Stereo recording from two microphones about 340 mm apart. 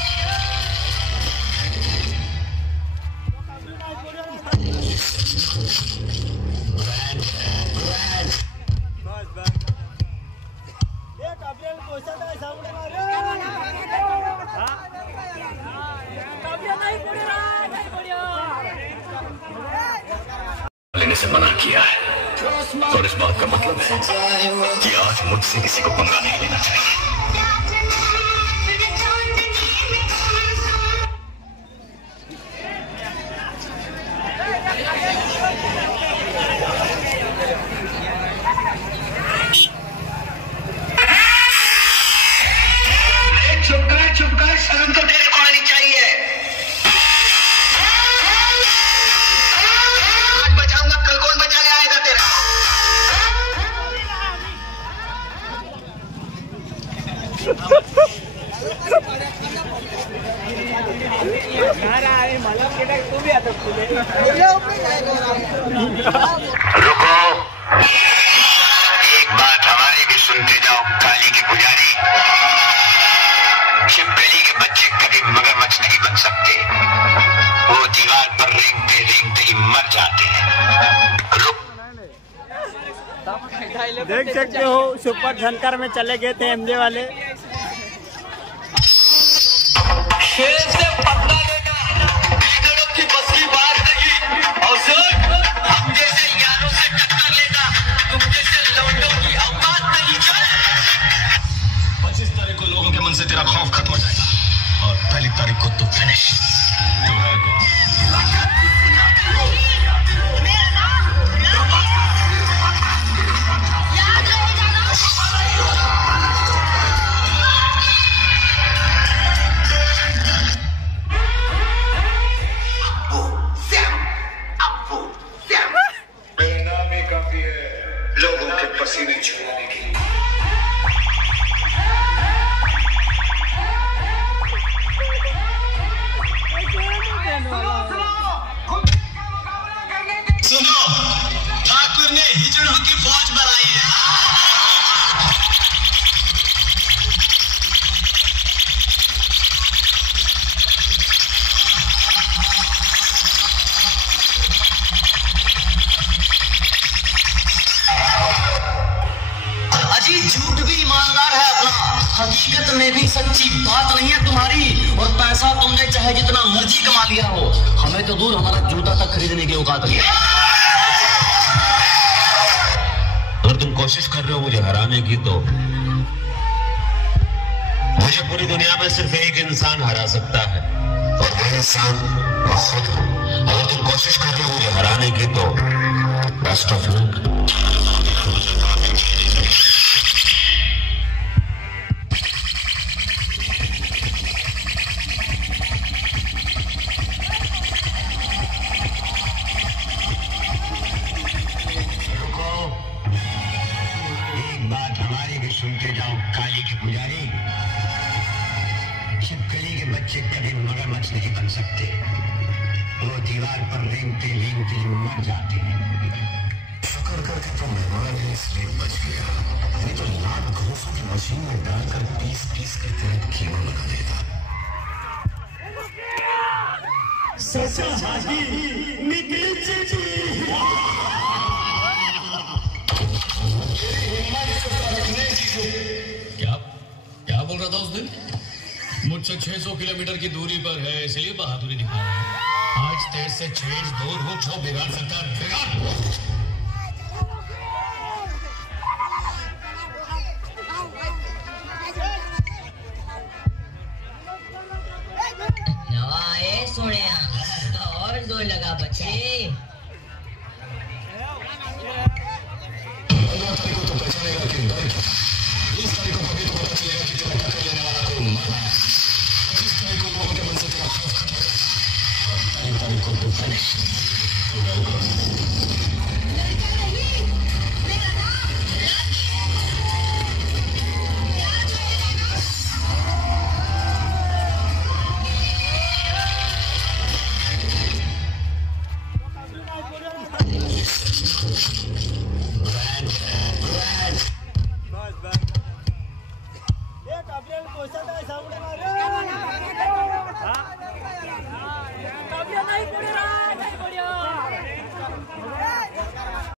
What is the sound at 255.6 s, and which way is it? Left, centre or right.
Music, centre.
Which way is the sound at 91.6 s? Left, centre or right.
Right.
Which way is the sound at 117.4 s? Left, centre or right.
Centre.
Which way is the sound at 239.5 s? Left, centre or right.
Centre.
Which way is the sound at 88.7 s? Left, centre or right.
Centre.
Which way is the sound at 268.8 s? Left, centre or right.
Centre.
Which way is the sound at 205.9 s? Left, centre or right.
Centre.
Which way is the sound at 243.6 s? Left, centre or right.
Centre.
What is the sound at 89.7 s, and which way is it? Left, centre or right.
Music, centre.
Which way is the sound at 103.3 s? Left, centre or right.
Centre.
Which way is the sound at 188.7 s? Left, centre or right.
Centre.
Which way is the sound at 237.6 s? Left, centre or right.
Centre.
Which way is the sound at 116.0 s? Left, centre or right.
Centre.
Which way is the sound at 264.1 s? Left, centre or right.
Centre.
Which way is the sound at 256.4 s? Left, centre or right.
Centre.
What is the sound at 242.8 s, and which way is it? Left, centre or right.
Music, centre.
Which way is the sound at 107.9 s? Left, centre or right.
Centre.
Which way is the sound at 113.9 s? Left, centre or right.
Centre.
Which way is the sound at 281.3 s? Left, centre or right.
Centre.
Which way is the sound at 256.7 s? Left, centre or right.
Centre.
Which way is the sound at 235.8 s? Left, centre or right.
Centre.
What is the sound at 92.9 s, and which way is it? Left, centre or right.
Music, centre.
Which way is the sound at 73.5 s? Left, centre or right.
Centre.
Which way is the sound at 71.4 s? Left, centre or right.
Centre.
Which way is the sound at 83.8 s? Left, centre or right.
Centre.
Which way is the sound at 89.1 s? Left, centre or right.
Right.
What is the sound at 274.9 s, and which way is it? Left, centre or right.
Music, centre.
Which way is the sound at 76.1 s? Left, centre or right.
Centre.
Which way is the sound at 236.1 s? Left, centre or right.
Centre.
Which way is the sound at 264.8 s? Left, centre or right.
Centre.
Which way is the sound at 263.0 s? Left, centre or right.
Centre.